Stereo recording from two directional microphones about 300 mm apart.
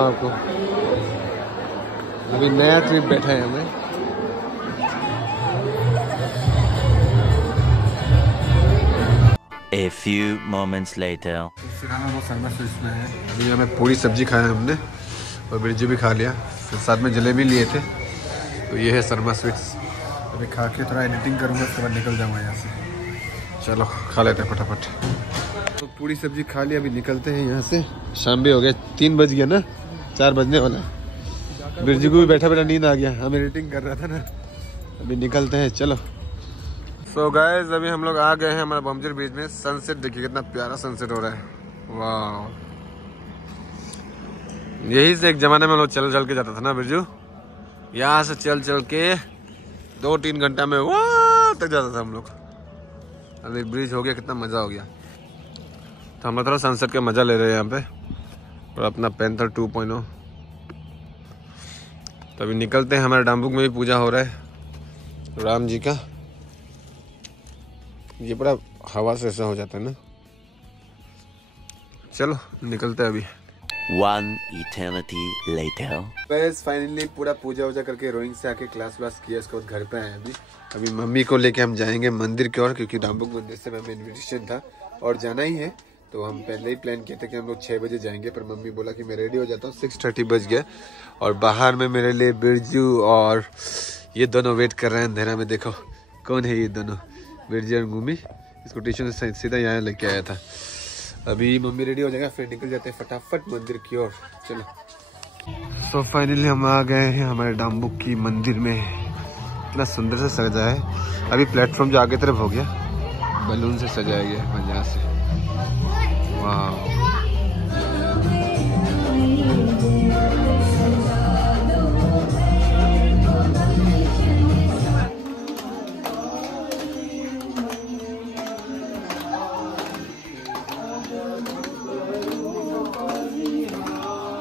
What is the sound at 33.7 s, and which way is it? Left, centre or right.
Speech, centre.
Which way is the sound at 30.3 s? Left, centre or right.
Centre.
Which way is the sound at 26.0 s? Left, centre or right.
Centre.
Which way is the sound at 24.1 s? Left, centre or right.
Centre.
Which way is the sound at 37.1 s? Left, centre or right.
Centre.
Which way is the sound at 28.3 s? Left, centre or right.
Centre.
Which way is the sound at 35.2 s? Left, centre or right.
Centre.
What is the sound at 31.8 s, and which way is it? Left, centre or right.
A man's voice, centre.